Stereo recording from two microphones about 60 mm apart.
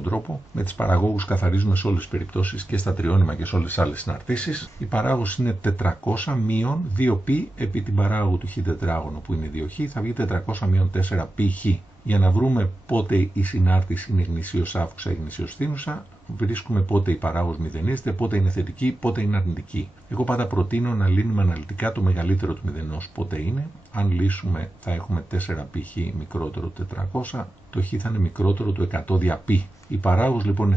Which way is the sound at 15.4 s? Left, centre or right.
Left.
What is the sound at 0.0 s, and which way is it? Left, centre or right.
Speech, left.